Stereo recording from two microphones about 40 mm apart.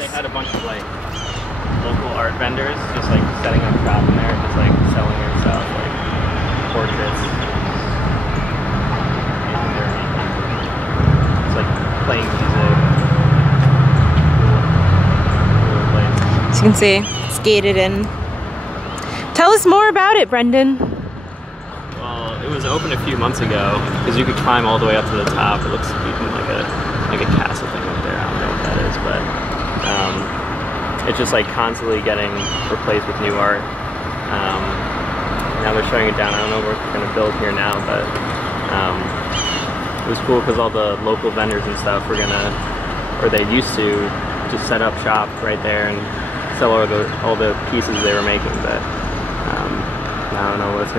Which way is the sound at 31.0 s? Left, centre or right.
Left.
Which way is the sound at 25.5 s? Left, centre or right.
Centre.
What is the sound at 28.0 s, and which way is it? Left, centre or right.
Vehicle, left.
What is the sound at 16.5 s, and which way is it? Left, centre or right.
Speech, centre.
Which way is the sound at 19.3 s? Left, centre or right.
Centre.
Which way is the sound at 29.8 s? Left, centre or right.
Right.